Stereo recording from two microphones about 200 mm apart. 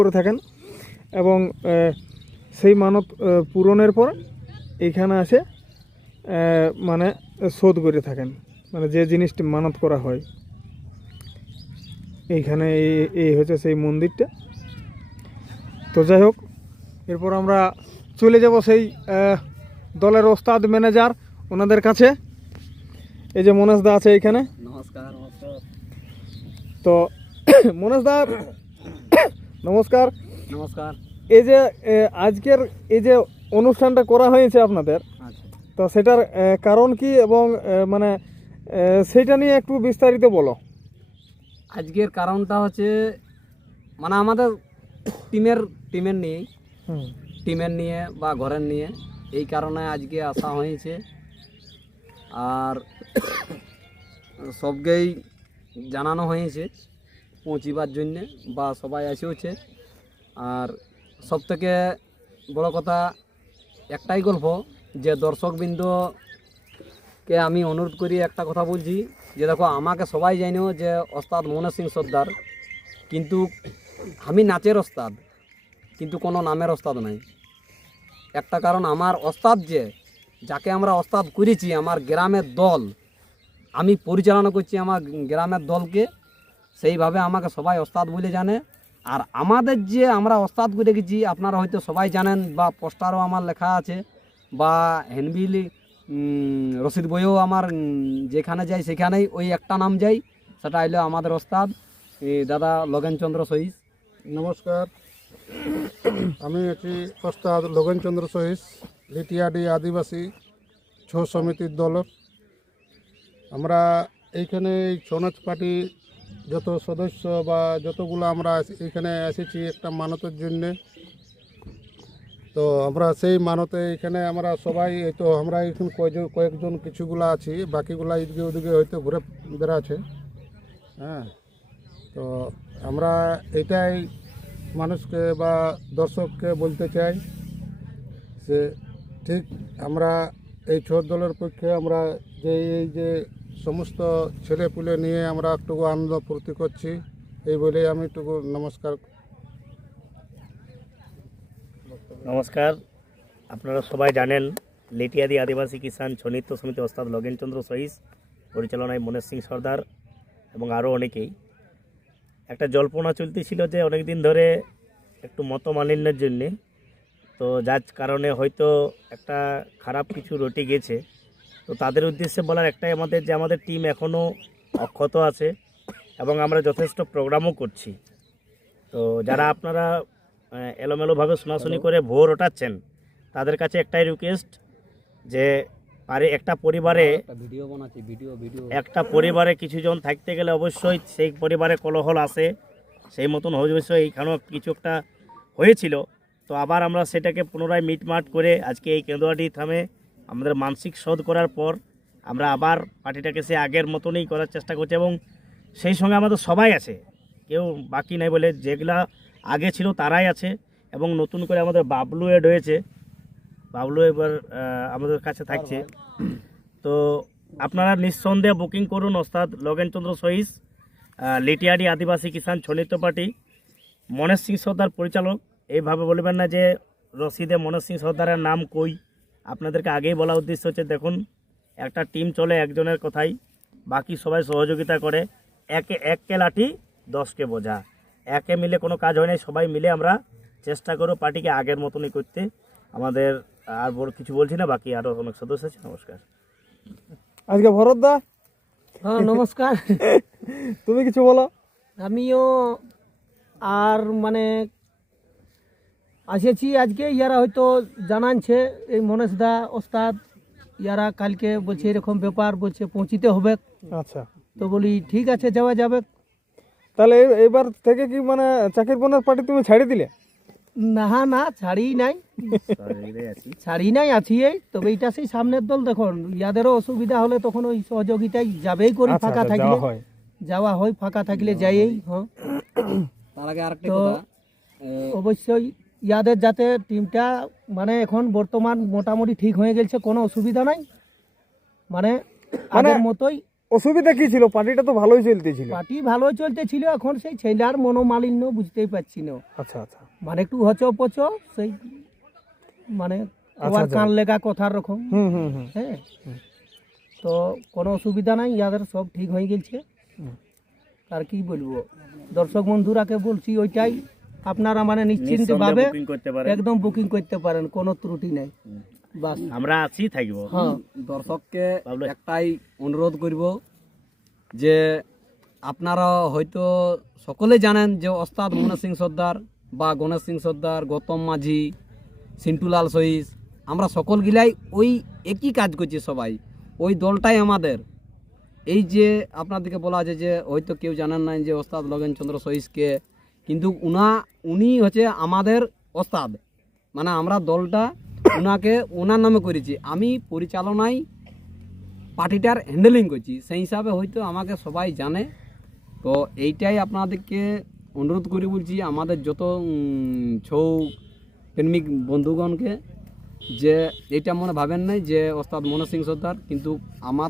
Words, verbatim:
করে থাকেন এবং সেই মানত পূরণের পর এইখানে আসে মানে শোধ করে থাকেন, মানে যে জিনিসটি মানত করা হয়। এইখানে এই হচ্ছে সেই মন্দিরটা। তো যাই হোক, এরপর আমরা চলে যাব সেই দলের ওস্তাদ ম্যানেজার ওনাদের কাছে। এই যে মনোজ দা আছে এইখানে। নমস্কার। নমস্কার। তো মনোজ দা নমস্কার। নমস্কার। এই যে আজকের এই যে অনুষ্ঠানটা করা হয়েছে আপনাদের, তো সেটার কারণ কি এবং মানে সেটা নিয়ে একটু বিস্তারিত বলো। আজকের কারণটা হচ্ছে মানে আমাদের টিমের টিমের নিয়ে টিমের নিয়ে বা ঘরের নিয়ে এই কারণে আজকে আসা হয়েছে। আর সবকেই জানানো হয়েছে পৌঁছিবার জন্যে, বা সবাই আসেওছে। আর সব থেকে বড় কথা একটাই গল্প, যে দর্শকবৃন্দকে আমি অনুরোধ করি একটা কথা বলছি, যে দেখো আমাকে সবাই জানিও যে ওস্তাদ মনোজ সিং সর্দার, কিন্তু আমি নাচের ওস্তাদ, কিন্তু কোনো নামের ওস্তাদ নাই। একটা কারণ, আমার ওস্তাদ যে যাকে আমরা ওস্তাদ করেছি, আমার গ্রামের দল, আমি পরিচালনা করছি আমার গ্রামের দলকে, সেইভাবে আমাকে সবাই ওস্তাদ বলে জানে। আর আমাদের যে আমরা ওস্তাদ করে গেছি, আপনারা হয়তো সবাই জানেন, বা পোস্টারও আমার লেখা আছে, বা হ্যান্ডবিল রসিদ বইও আমার যেখানে যাই সেখানেই ওই একটা নাম যাই, সেটা হইলো আমাদের ওস্তাদ দাদা লগেনচন্দ্র সহিস। নমস্কার, আমি আছি ওস্তাদ লগেনচন্দ্র সহিস, লিটিয়াডি আদিবাসী ছৌ সমিতির দলের। আমরা এইখানে এই ছৌ নাচ পার্টি যত সদস্য বা যতগুলো আমরা এখানে এসেছি একটা মানতের জন্যে। তো আমরা সেই মানতে এখানে আমরা সবাই, এই তো আমরা এখন কয়েকজন কয়েকজন কিছুগুলো আছি, বাকিগুলা এদিকে ওদিকে হয়তো ঘুরে বেড়াচ্ছে। হ্যাঁ, তো আমরা এটাই মানুষকে বা দর্শককে বলতে চাই যে ঠিক আমরা এই ছৌ দলের পক্ষে আমরা যে এই যে সমস্ত ছেলেপুলে নিয়ে আমরা একটু আনন্দ ফুর্তি করছি, এই বলে আমি একটু নমস্কার। নমস্কার, আপনারা সবাই জানেন লেটিয়াদি আদিবাসী কিষাণ ছৌ নৃত্য সমিতি ওস্তাদ লগেনচন্দ্র সহিস, পরিচালনায় মনোজ সিং সর্দার এবং আরও অনেকেই। একটা জল্পনা চলতেছিল যে অনেক দিন ধরে একটু মতমালিন্যের জন্যে, তো যার কারণে হয়তো একটা খারাপ কিছু রটে গেছে। তো তাদের উদ্দেশ্যে বলার একটাই আমাদের, যে আমাদের টিম এখনও অক্ষত আছে এবং আমরা যথেষ্ট প্রোগ্রামও করছি। তো যারা আপনারা এলোমেলোভাবে শোনাশুনি করে ভোর ওঠাচ্ছেন, তাদের কাছে একটাই রিকোয়েস্ট যে আরে একটা পরিবারে ভিডিও বানাচ্ছি ভিডিও ভিডিও একটা পরিবারে কিছুজন থাকতে গেলে অবশ্যই সেই পরিবারে কোলাহল আসে, সেই মতন অবশ্যই এইখানেও কিছু একটা হয়েছিল। তো আবার আমরা সেটাকে পুনরায় মিটমাট করে আজকে এই কেন্দুয়াটি থামে আমাদের মানসিক শোধ করার পর আমরা আবার পার্টিটাকে সে আগের মতনই করার চেষ্টা করছি, এবং সেই সঙ্গে আমাদের সবাই আছে, কেউ বাকি নাই বলে যেগুলা আগে ছিল তারাই আছে, এবং নতুন করে আমাদের বাবলু এড হয়েছে, বাবলু এবার আমাদের কাছে থাকছে। তো আপনারা নিঃসন্দেহে বুকিং করুন ওস্তাদ লগেনচন্দ্র সহিস, লিটিয়াডি আদিবাসী কিষাণ ছন্নিত্য পার্টি, মনেশ সিং সর্দার পরিচালক। এইভাবে বলবেন না যে রসিদে মনেশ সিং সর্দারের নাম কই, আপনাদেরকে আগেই বলা উদ্দেশ্য হচ্ছে দেখুন একটা টিম চলে একজনের কথাই, বাকি সবাই সহযোগিতা করে, একে এককে লাঠি দশকে বোঝা, একে মিলে কোনো কাজ হয় না, সবাই মিলে আমরা চেষ্টা করব পার্টিকে আগের মতনই করতে। আমাদের আর বড় কিছু বলছি না, বাকি আরও অনেক সদস্য আছে। নমস্কার। আজকে ভরতদা, হ্যাঁ নমস্কার। তুমি কিছু বলো। আমিও আর মানে আসেছি আজকে, ইয়ারা হয়তো জানাচ্ছে এই মনেশ দা ওস্তাদ, ইয়ারা কালকে বলছে এরকম ব্যাপার, বলছে পৌঁছিতে হবে। আচ্ছা, তো বলি ঠিক আছে যাওয়া যাবে। তাহলে এবার থেকে কি মানে চাকির বোনের পার্টি তুমি ছাড়ি দিলে? না না ছাড়ি নাই, ছাড়ি নাই আছি এই, তবে এটা সেই সামনের দল, দেখুন ইয়াদেরও অসুবিধা হলে তখন ওই সহযোগিতায় যাবেই করি, ফাঁকা থাকলে যাওয়া হয়, ফাঁকা থাকলে যাইই। হ্যাঁ, তার আগে আরেকটা কথা, অবশ্যই ইয়াদের যাতে টিমটা মানে এখন বর্তমান মোটামুটি ঠিক হয়ে গেছে, কোনো অসুবিধা নাই, মানে আগের মতোই। অসুবিধা কি ছিল? পার্টিটা তো ভালোই চলতেছিল, পার্টি ভালোই চলতেছিল, এখন সেই ছেলের মনোমালিন্য বুঝতেই পারছি না। আচ্ছা আচ্ছা, মানে একটু হচ পচ সেই মানে কান লেগা কথার রকম। হ্যাঁ, তো কোনো অসুবিধা নাই, ইয়াদের সব ঠিক হয়ে গেছে। আর কি বলবো, দর্শক বন্ধুরাকে বলছি ওইটাই, আপনারা মানে নিশ্চিন্ত ভাবে একদম বুকিং করতে পারেন, কোনো ত্রুটি নাই। বাস আমরা আছি থাকব। হ্যাঁ, দর্শককে একটাই অনুরোধ করব যে আপনারা হয়তো সকলে জানেন যে ওস্তাদ মনেশ সিং সর্দার বা গণেশ সিং সর্দার, গৌতম মাঝি, সিন্টুলাল সহিস, আমরা সকলগুলাই ওই একই কাজ করছি, সবাই ওই দলটাই আমাদের। এই যে আপনাদেরকে বলা আছে যে হয়তো কেউ জানেন না যে ওস্তাদ লগেনচন্দ্র সহিসকে, কিন্তু উনা উনি হচ্ছে আমাদের ওস্তাদ, মানে আমরা দলটা ওনাকে ওনার নামে করেছি, আমি পরিচালনায় পার্টিটার হ্যান্ডেলিং করছি, সেই হিসাবে হয়তো আমাকে সবাই জানে। তো এইটাই আপনাদেরকে অনুরোধ করে বলছি আমাদের যত ছৌ প্রেমিক বন্ধুগণকে, যে এইটা মনে ভাবেন নাই যে ওস্তাদ মনেশ সিং সর্দার, কিন্তু আমার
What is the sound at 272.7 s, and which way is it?
Speech, 15° right (ahead or behind).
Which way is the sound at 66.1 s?
55° right (ahead or behind).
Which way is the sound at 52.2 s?
Centre (ahead or behind).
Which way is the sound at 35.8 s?
10° left (ahead or behind).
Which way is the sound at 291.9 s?
5° left (ahead or behind).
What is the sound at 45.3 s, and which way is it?
A man's voice, centre (ahead or behind).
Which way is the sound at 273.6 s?
5° left (ahead or behind).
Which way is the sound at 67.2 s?
5° left (ahead or behind).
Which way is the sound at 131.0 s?
10° right (ahead or behind).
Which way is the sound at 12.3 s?
5° left (ahead or behind).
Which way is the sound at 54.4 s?
5° left (ahead or behind).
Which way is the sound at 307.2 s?
10° left (ahead or behind).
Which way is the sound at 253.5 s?
5° left (ahead or behind).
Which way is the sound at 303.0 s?
10° left (ahead or behind).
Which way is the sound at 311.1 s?
5° left (ahead or behind).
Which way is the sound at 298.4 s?
5° left (ahead or behind).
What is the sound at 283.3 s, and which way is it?
Speech, 35° right (ahead or behind).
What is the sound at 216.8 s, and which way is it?
Speech, 10° left (ahead or behind).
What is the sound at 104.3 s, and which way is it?
Speech, 5° right (ahead or behind).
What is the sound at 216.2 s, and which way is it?
Speech, 10° right (ahead or behind).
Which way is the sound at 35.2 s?
Centre (ahead or behind).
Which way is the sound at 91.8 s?
5° left (ahead or behind).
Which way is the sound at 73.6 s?
60° right (ahead or behind).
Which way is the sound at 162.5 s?
10° left (ahead or behind).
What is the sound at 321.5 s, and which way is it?
Speech, 10° right (ahead or behind).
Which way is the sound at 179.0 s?
5° left (ahead or behind).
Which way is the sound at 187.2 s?
30° right (ahead or behind).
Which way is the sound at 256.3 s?
5° left (ahead or behind).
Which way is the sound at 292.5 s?
15° right (ahead or behind).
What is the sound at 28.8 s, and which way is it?
Cough, 15° right (ahead or behind).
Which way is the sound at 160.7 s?
15° left (ahead or behind).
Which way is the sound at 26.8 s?
5° left (ahead or behind).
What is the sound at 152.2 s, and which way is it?
Speech, 10° left (ahead or behind).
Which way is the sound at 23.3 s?
5° left (ahead or behind).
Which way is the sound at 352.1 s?
10° left (ahead or behind).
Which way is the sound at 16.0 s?
5° left (ahead or behind).